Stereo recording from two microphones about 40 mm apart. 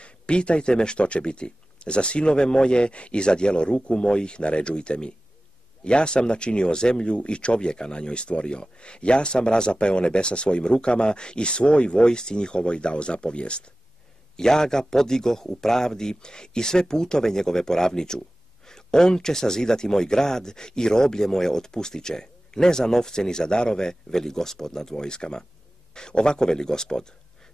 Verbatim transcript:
Pitajte me što će biti. Za sinove moje i za djelo ruku mojih naređujte mi. Ja sam načinio zemlju i čovjeka na njoj stvorio. Ja sam razapeo nebesa svojim rukama i svoj vojsci njihovoj dao zapovijest. Ja ga podigoh u pravdi i sve putove njegove poravniću. On će sazidati moj grad i roblje moje otpustit će. Ne za novce ni za darove, veli Gospod nad vojskama. Ovako veli Gospod.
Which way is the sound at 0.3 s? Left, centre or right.
Left.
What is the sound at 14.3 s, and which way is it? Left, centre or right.
A man's voice, centre.